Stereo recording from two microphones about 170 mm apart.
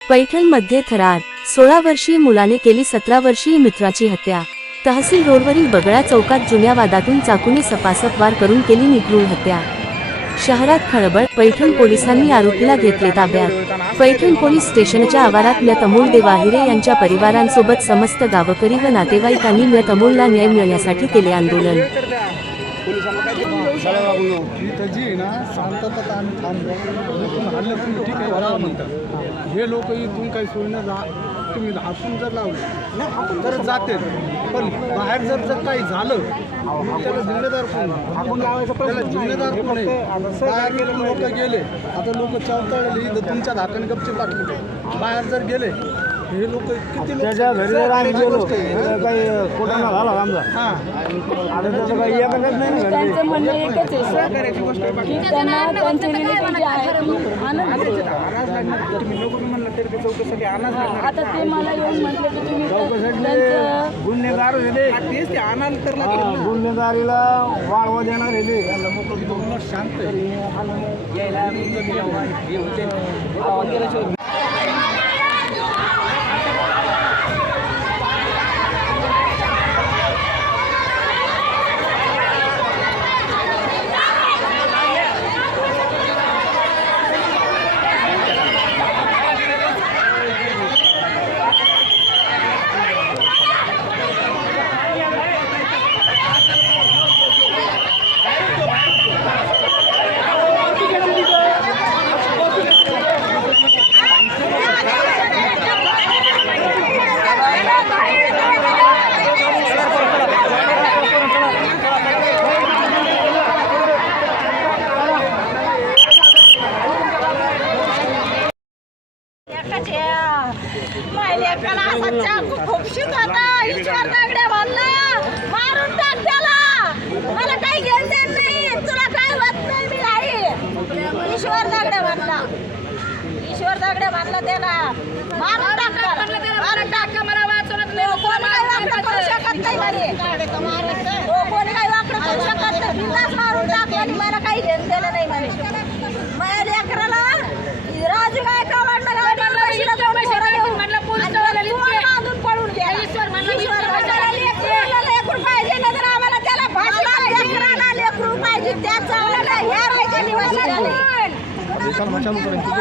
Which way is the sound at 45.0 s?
5° right (ahead or behind).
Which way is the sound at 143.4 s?
10° left (ahead or behind).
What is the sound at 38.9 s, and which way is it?
Speech, 5° left (ahead or behind).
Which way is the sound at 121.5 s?
Centre (ahead or behind).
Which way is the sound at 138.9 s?
5° left (ahead or behind).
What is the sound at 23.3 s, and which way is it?
Speech, centre (ahead or behind).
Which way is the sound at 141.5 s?
5° left (ahead or behind).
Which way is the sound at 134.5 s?
5° left (ahead or behind).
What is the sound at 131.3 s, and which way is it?
Chatter, 10° left (ahead or behind).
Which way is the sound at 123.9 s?
5° left (ahead or behind).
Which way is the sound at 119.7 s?
5° left (ahead or behind).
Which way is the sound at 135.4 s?
Centre (ahead or behind).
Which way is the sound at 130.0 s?
10° left (ahead or behind).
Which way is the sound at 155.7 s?
5° left (ahead or behind).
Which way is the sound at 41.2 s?
25° left (ahead or behind).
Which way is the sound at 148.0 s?
5° right (ahead or behind).